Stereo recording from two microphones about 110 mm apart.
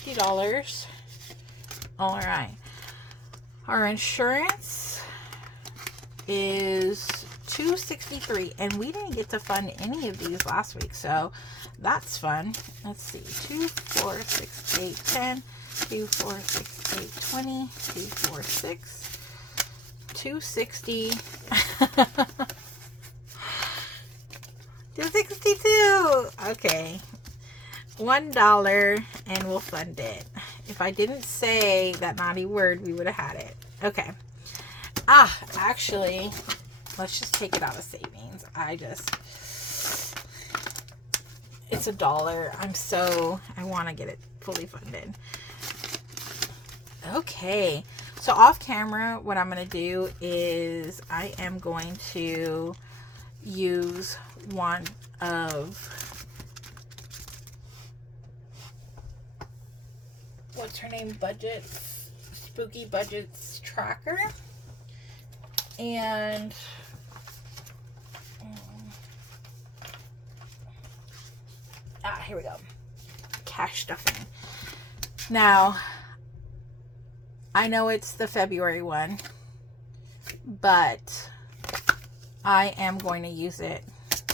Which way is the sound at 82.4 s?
30° left (ahead or behind).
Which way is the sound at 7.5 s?
25° left (ahead or behind).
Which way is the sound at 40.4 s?
40° left (ahead or behind).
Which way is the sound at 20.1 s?
35° left (ahead or behind).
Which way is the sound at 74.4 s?
35° left (ahead or behind).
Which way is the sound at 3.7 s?
30° left (ahead or behind).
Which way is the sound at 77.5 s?
30° left (ahead or behind).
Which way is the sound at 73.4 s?
10° left (ahead or behind).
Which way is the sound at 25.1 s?
25° left (ahead or behind).